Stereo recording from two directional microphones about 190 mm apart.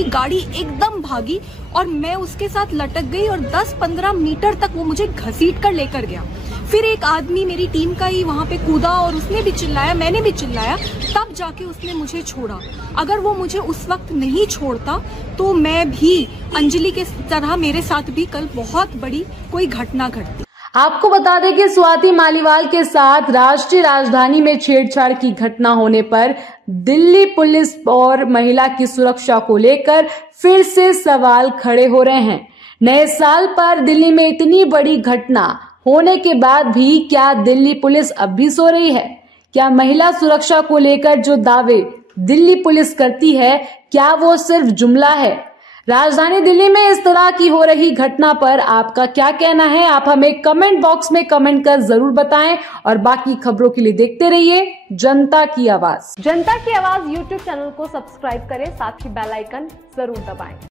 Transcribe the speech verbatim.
गाड़ी एकदम भागी और मैं उसके साथ लटक गई और दस पंद्रह मीटर तक वो मुझे घसीट कर लेकर गया। फिर एक आदमी मेरी टीम का ही वहां पे कूदा और उसने भी चिल्लाया, मैंने भी चिल्लाया, तब जाके उसने मुझे छोड़ा। अगर वो मुझे उस वक्त नहीं छोड़ता तो मैं भी अंजलि के तरह मेरे साथ भी कल बहुत बड़ी कोई घटना घटती। आपको बता दें कि स्वाति मालीवाल के साथ राष्ट्रीय राजधानी में छेड़छाड़ की घटना होने पर दिल्ली पुलिस और महिला की सुरक्षा को लेकर फिर से सवाल खड़े हो रहे हैं। नए साल पर दिल्ली में इतनी बड़ी घटना होने के बाद भी क्या दिल्ली पुलिस अब भी सो रही है? क्या महिला सुरक्षा को लेकर जो दावे दिल्ली पुलिस करती है, क्या वो सिर्फ जुमला है? राजधानी दिल्ली में इस तरह की हो रही घटना पर आपका क्या कहना है? आप हमें कमेंट बॉक्स में कमेंट कर जरूर बताएं और बाकी खबरों के लिए देखते रहिए जनता की आवाज। जनता की आवाज यूट्यूब चैनल को सब्सक्राइब करें, साथ ही बेल आइकन जरूर दबाएं।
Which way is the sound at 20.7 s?
15° right (ahead or behind).